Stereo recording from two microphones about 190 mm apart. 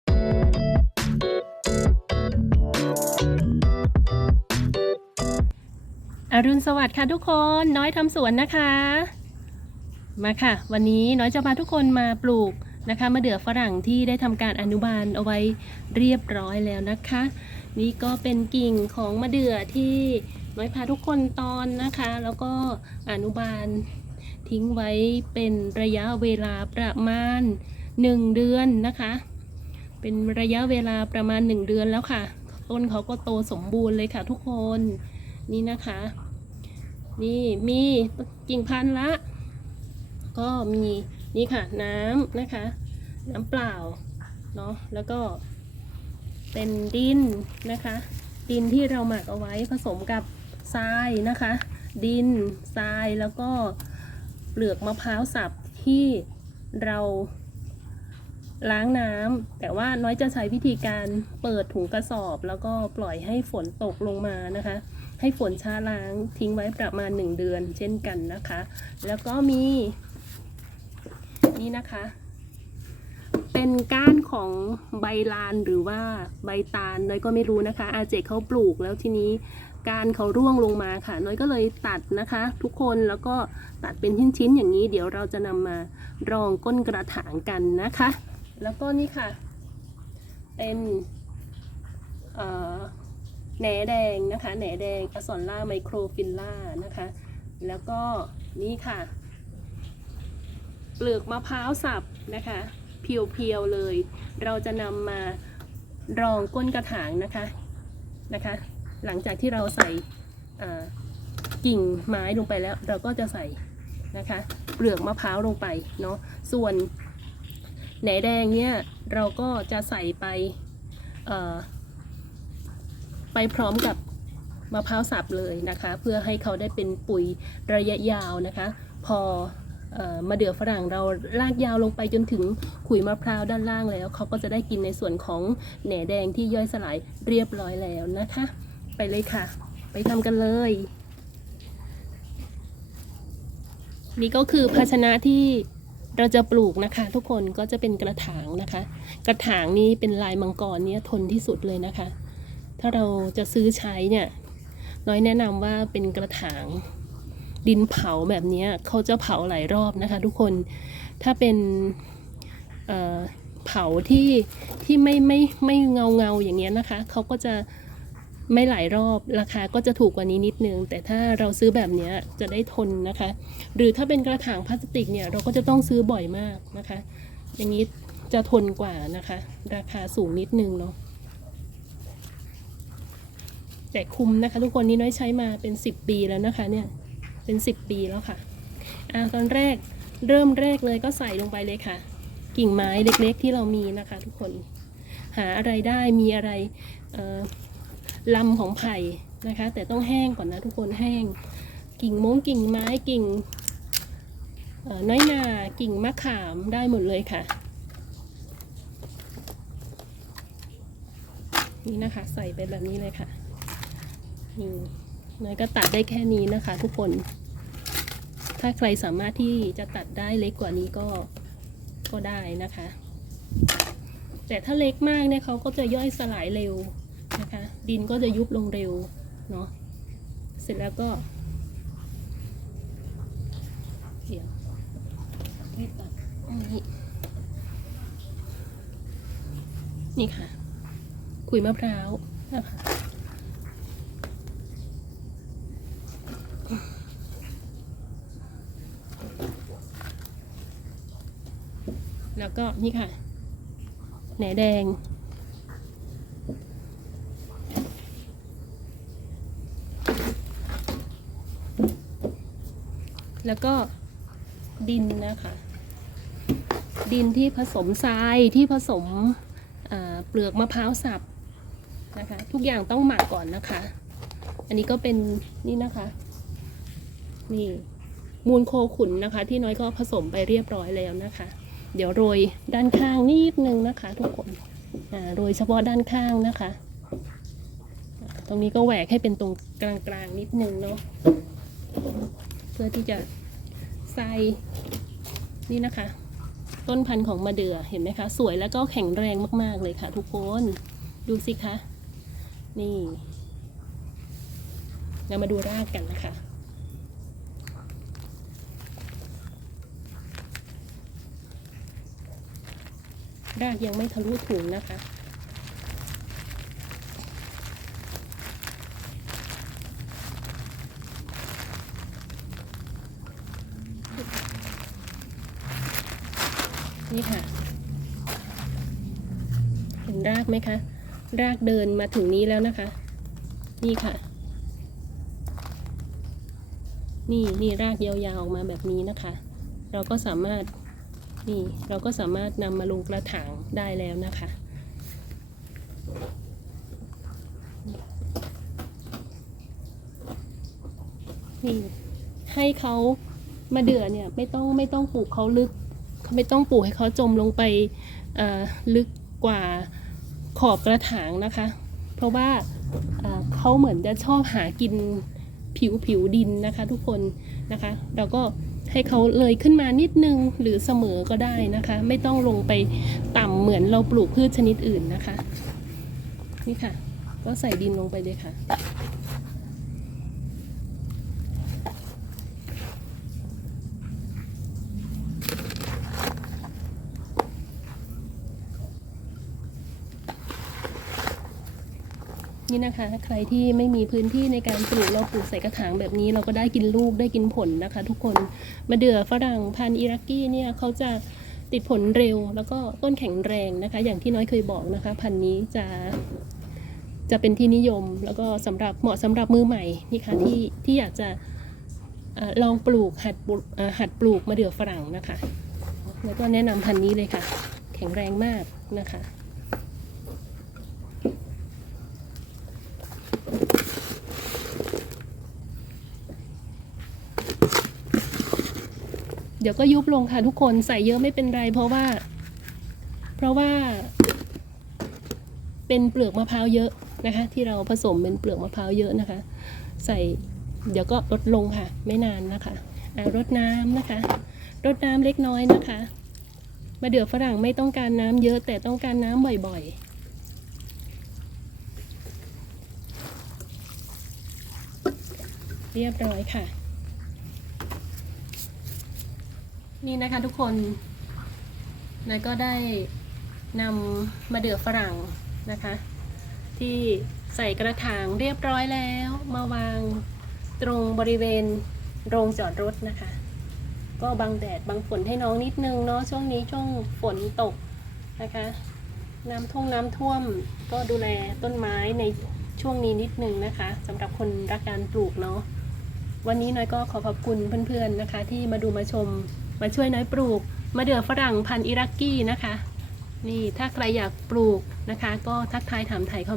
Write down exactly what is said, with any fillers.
อรุณสวัสดิ์ค่ะทุกคนน้อยทำสวนนะคะมาค่ะวันนี้น้อยจะพาทุกคนมาปลูกนะคะมะเดื่อฝรั่งที่ได้ทำการอนุบาลเอาไว้เรียบร้อยแล้วนะคะนี่ก็เป็นกิ่งของมะเดื่อที่น้อยพาทุกคนตอนนะคะแล้วก็อนุบาลทิ้งไว้เป็นระยะเวลาประมาณหนึ่งเดือนนะคะเป็นระยะเวลาประมาณหนึ่งเดือนแล้วค่ะต้นเขาก็โตสมบูรณ์เลยค่ะทุกคนนี่นะคะนี่มีกิ่งพันธุ์ละก็มีนี่ค่ะน้ำนะคะน้ำเปล่าเนาะแล้วก็เป็นดินนะคะดินที่เราหมักเอาไว้ผสมกับทรายนะคะดินทรายแล้วก็เปลือกมะพร้าวสับที่เราล้างน้ำแต่ว่าน้อยจะใช้วิธีการเปิดถุงกระสอบแล้วก็ปล่อยให้ฝนตกลงมานะคะให้ฝนช้าล้างทิ้งไว้ประมาณหนึ่งเดือนเช่นกันนะคะแล้วก็มีนี่นะคะเป็นก้านของใบลานหรือว่าใบตาลน้อยก็ไม่รู้นะคะอาเจกเขาปลูกแล้วทีนี้ก้านเขาร่วงลงมาค่ะน้อยก็เลยตัดนะคะทุกคนแล้วก็ตัดเป็นชิ้นๆอย่างนี้เดี๋ยวเราจะนำมารองก้นกระถางกันนะคะแล้วก็นี่ค่ะเป็นแหน่แดงนะคะแหน่แดงอสอนล่าไมโครฟิลล่านะคะแล้วก็นี่ค่ะเปลือกมะพร้าวสับนะคะเพียวๆเลยเราจะนำมารองก้นกระถางนะคะนะคะหลังจากที่เราใส่กิ่งไม้ลงไปแล้วเราก็จะใส่นะคะเปลือกมะพร้าวลงไปเนาะส่วนแหน่แดงเนี่ยเราก็จะใส่ไปไปพร้อมกับมะพร้าวสับเลยนะคะเพื่อให้เขาได้เป็นปุ๋ยระยะยาวนะคะพอมะเดื่อฝรั่งเราลากยาวลงไปจนถึงขุยมะพร้าวด้านล่างแล้วเขาก็จะได้กินในส่วนของแหน่แดงที่ย่อยสลายเรียบร้อยแล้วนะคะไปเลยค่ะไปทำกันเลยนี่ก็คือภาชนะที่เราจะปลูกนะคะทุกคนก็จะเป็นกระถางนะคะกระถางนี้เป็นลายมังกรเนี่ยทนที่สุดเลยนะคะถ้าเราจะซื้อใช้เนี่ยน้อยแนะนำว่าเป็นกระถางดินเผาแบบนี้เขาจะเผาหลายรอบนะคะทุกคนถ้าเป็นเอ่อเผาที่ที่ไม่ไม่ไม่เงาเงาอย่างเงี้ยนะคะเขาก็จะไม่หลายรอบราคาก็จะถูกกว่านี้นิดนึงแต่ถ้าเราซื้อแบบนี้จะได้ทนนะคะหรือถ้าเป็นกระถางพลาสติกเนี่ยเราก็จะต้องซื้อบ่อยมากนะคะอย่างนี้จะทนกว่านะคะราคาสูงนิดนึงเนาะแต่คุ้มนะคะทุกคนนี่น้อยใช้มาเป็นสิบปีแล้วนะคะเนี่ยเป็นสิบปีแล้วค่ะอ่าตอนแรกเริ่มแรกเลยก็ใส่ลงไปเลยค่ะกิ่งไม้เล็กๆที่เรามีนะคะทุกคนหาอะไรได้มีอะไรเอ่อลำของไผ่นะคะแต่ต้องแห้งก่อนนะทุกคนแห้งกิ่งม้งกิ่งไม้กิ่งน้อยนากิ่งมะขามได้หมดเลยค่ะนี่นะคะใส่ไปแบบนี้เลยค่ะนี่น้อยก็ตัดได้แค่นี้นะคะทุกคนถ้าใครสามารถที่จะตัดได้เล็กกว่านี้ก็ก็ได้นะคะแต่ถ้าเล็กมากเนี่ยเขาก็จะย่อยสลายเร็วนะคะดินก็จะยุบลงเร็วเนาะเสร็จแล้วก็เดี๋ยวไม่ตัดนี่นี่ค่ะขุยมะพร้าวนะคะแล้วก็นี่ค่ะแหน่แดง แล้วก็ดินนะคะดินที่ผสมทรายที่ผสมเปลือกมะพร้าวสับนะคะทุกอย่างต้องหมักก่อนนะคะอันนี้ก็เป็นนี่นะคะนี่มูลโคขุนนะคะที่น้อยก็ผสมไปเรียบร้อยแล้วนะคะเดี๋ยวโรยด้านข้างนิดนึงนะคะทุกคนโรยเฉพาะด้านข้างนะคะตรงนี้ก็แหวกให้เป็นตรงกลางๆนิดนึงเนาะเพื่อที่จะใส่นี่นะคะต้นพันธุ์ของมะเดื่อเห็นไหมคะสวยแล้วก็แข็งแรงมากๆเลยค่ะทุกคนดูสิคะนี่เรามาดูรากกันนะคะรากยังไม่ทะลุถุงนะคะนี่ค่ะเห็นรากไหมคะรากเดินมาถึงนี้แล้วนะคะนี่ค่ะนี่นี่รากยาวๆออกมาแบบนี้นะคะเราก็สามารถนี่เราก็สามารถนำมาลงกระถางได้แล้วนะคะนี่ให้เขามะเดื่อเนี่ยไม่ต้องไม่ต้องปลูกเขาลึกไม่ต้องปลูกให้เขาจมลงไปลึกกว่าขอบกระถางนะคะเพราะว่าเขาเหมือนจะชอบหากินผิวผิวดินนะคะทุกคนนะคะเราก็ให้เขาเลยขึ้นมานิดนึงหรือเสมอก็ได้นะคะไม่ต้องลงไปต่ำเหมือนเราปลูกพืชชนิดอื่นนะคะนี่ค่ะก็ใส่ดินลงไปเลยค่ะนี่นะคะใครที่ไม่มีพื้นที่ในการปลูกเราปลูกใส่กระถางแบบนี้เราก็ได้กินลูกได้กินผลนะคะทุกคนมะเดื่อฝรั่งพันธุ์อิรักกี้เนี่ยเขาจะติดผลเร็วแล้วก็ต้นแข็งแรงนะคะอย่างที่น้อยเคยบอกนะคะพันธุ์นี้จะจะเป็นที่นิยมแล้วก็สำหรับเหมาะสำหรับมือใหม่นี่ค่ะที่ที่อยากจะลองปลูกหัดหัดปลูกมะเดื่อฝรั่งนะคะแล้วก็แนะนำพันธุ์นี้เลยค่ะแข็งแรงมากนะคะเดี๋ยวก็ยุบลงค่ะทุกคนใส่เยอะไม่เป็นไรเพราะว่าเพราะว่าเป็นเปลือกมะพร้าวเยอะนะคะที่เราผสมเป็นเปลือกมะพร้าวเยอะนะคะใส่เดี๋ยวก็ลดลงค่ะไม่นานนะคะรดน้ำนะคะรดน้ำเล็กน้อยนะคะมะเดื่อฝรั่งไม่ต้องการน้ำเยอะแต่ต้องการน้ำบ่อยๆเรียบร้อยค่ะนี่นะคะทุกคนนายก็ได้นำมะเดื่อฝรั่งนะคะที่ใส่กระถางเรียบร้อยแล้วมาวางตรงบริเวณโรงจอดรถนะคะก็บังแดดบังฝนให้น้องนิดนึงเนาะช่วงนี้ช่วงฝนตกนะคะน้ำท่วมน้ำท่วมก็ดูแลต้นไม้ในช่วงนี้นิดนึงนะคะสำหรับคนรักการปลูกเนาะวันนี้น้อยก็ขอขอบคุณเพื่อนๆนะคะที่มาดูมาชมมาช่วยน้อยปลูกมะเดื่อฝรั่งพันธุ์อิรักกี้นะคะนี่ถ้าใครอยากปลูกนะคะก็ทักทายถามไถ่เข้า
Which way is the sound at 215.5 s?
40° right (ahead or behind).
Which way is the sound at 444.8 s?
40° right (ahead or behind).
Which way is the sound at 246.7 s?
50° right (ahead or behind).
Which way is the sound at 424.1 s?
25° right (ahead or behind).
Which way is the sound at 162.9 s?
40° right (ahead or behind).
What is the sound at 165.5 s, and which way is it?
Speech, 40° right (ahead or behind).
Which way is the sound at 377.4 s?
50° right (ahead or behind).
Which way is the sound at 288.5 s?
40° right (ahead or behind).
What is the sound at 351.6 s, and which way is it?
Speech, 45° right (ahead or behind).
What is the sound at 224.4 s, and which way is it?
A woman's voice, 40° right (ahead or behind).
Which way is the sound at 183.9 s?
30° right (ahead or behind).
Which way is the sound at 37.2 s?
5° right (ahead or behind).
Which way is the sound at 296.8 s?
30° right (ahead or behind).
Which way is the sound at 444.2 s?
30° right (ahead or behind).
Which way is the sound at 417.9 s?
50° right (ahead or behind).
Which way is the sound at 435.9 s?
35° right (ahead or behind).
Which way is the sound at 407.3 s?
40° right (ahead or behind).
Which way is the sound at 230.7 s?
45° right (ahead or behind).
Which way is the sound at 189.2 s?
40° right (ahead or behind).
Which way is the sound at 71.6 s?
10° left (ahead or behind).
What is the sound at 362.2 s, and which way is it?
A woman's voice, 45° right (ahead or behind).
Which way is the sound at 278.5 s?
35° right (ahead or behind).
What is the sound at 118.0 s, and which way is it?
A woman's voice, 20° left (ahead or behind).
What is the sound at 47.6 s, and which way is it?
Speech, 5° left (ahead or behind).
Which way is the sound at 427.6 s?
15° right (ahead or behind).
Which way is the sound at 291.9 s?
35° right (ahead or behind).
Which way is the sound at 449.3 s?
40° right (ahead or behind).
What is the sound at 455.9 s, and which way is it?
Speech, 40° right (ahead or behind).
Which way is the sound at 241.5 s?
45° right (ahead or behind).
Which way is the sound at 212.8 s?
40° right (ahead or behind).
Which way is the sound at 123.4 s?
20° left (ahead or behind).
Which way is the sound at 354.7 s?
40° right (ahead or behind).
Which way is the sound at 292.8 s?
50° right (ahead or behind).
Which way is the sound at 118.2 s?
20° left (ahead or behind).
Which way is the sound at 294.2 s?
50° right (ahead or behind).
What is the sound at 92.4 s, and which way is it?
Speech, 15° left (ahead or behind).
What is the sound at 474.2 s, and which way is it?
Speech, 15° left (ahead or behind).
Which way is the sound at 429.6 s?
45° right (ahead or behind).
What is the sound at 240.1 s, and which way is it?
A woman's voice, 60° right (ahead or behind).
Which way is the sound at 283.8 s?
45° right (ahead or behind).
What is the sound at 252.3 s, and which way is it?
Speech, 40° right (ahead or behind).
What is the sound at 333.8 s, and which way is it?
Speech, centre (ahead or behind).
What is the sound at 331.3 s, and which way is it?
Speech, 40° right (ahead or behind).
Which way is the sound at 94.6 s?
15° left (ahead or behind).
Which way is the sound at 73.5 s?
15° left (ahead or behind).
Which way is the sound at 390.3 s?
10° right (ahead or behind).